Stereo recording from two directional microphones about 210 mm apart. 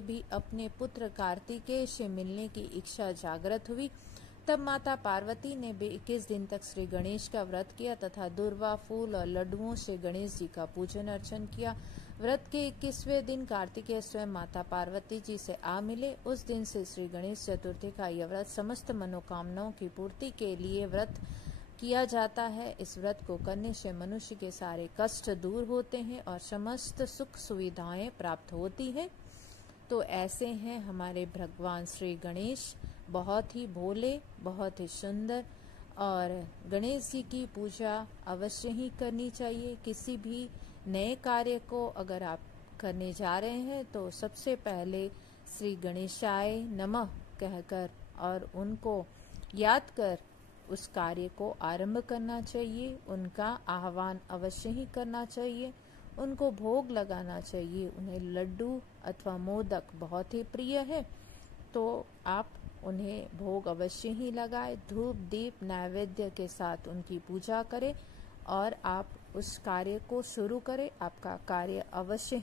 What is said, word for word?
भी अपने पुत्र कार्तिकेय से मिलने की इच्छा जागृत हुई। तब माता पार्वती ने भी इक्कीस दिन तक श्री गणेश का व्रत किया तथा दुर्वा, फूल और लड्डुओं से गणेश जी का पूजन अर्चन किया। व्रत के इक्कीसवें दिन कार्तिकेय स्वयं माता पार्वती जी से आ मिले। उस दिन से श्री गणेश चतुर्थी का यह व्रत समस्त मनोकामनाओं की पूर्ति के लिए व्रत किया जाता है। इस व्रत को करने से मनुष्य के सारे कष्ट दूर होते हैं और समस्त सुख सुविधाएं प्राप्त होती हैं। तो ऐसे हैं हमारे भगवान श्री गणेश, बहुत ही भोले, बहुत ही सुंदर। और गणेश जी की पूजा अवश्य ही करनी चाहिए। किसी भी नए कार्य को अगर आप करने जा रहे हैं तो सबसे पहले श्री गणेशाय नमः कहकर और उनको याद कर उस कार्य को आरंभ करना चाहिए। उनका आह्वान अवश्य ही करना चाहिए, उनको भोग लगाना चाहिए। उन्हें लड्डू अथवा मोदक बहुत ही प्रिय है तो आप उन्हें भोग अवश्य ही लगाए। धूप दीप नैवेद्य के साथ उनकी पूजा करें और आप उस कार्य को शुरू करें। आपका कार्य अवश्य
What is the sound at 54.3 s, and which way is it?
A woman's voice, 15° left (ahead or behind).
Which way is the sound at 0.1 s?
20° left (ahead or behind).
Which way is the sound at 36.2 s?
25° left (ahead or behind).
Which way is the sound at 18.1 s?
20° left (ahead or behind).